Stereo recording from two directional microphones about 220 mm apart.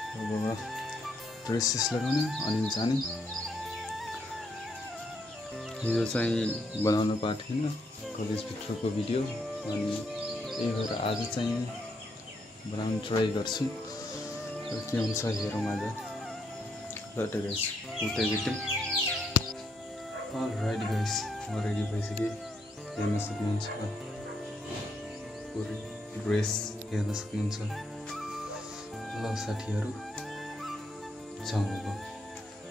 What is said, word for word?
अब ड्रेसेस लगाउने अनि जाने। हिजो चाहिँ बनाउन पाएको थिएन कलेजभित्रको भिडियो, अनि यही भएर आज चाहिँ बनाउन ट्राई गर्छु र के हुन्छ हेरौँ आज। ल त गाइस उतै बिटै अलराइट गाइस म रेडी भइसकेँ। हेर्न सक्नुहुन्छ पुरै ड्रेस हेर्न सक्नुहुन्छ। ल साथीहरू जाउँ अब।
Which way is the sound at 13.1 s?
20° left (ahead or behind).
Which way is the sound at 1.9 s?
Centre (ahead or behind).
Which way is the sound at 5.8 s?
5° left (ahead or behind).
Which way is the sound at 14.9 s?
10° left (ahead or behind).